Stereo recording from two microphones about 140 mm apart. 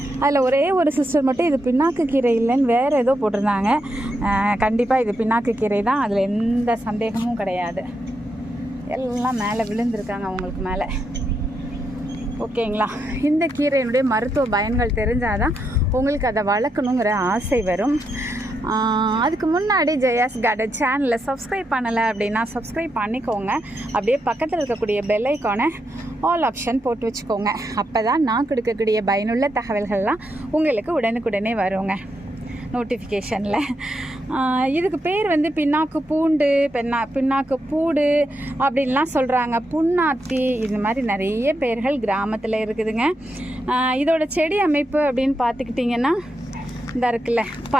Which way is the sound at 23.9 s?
10° right (ahead or behind).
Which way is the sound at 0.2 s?
20° right (ahead or behind).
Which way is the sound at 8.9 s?
20° right (ahead or behind).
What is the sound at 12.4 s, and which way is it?
Speech, 10° right (ahead or behind).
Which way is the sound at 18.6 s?
30° right (ahead or behind).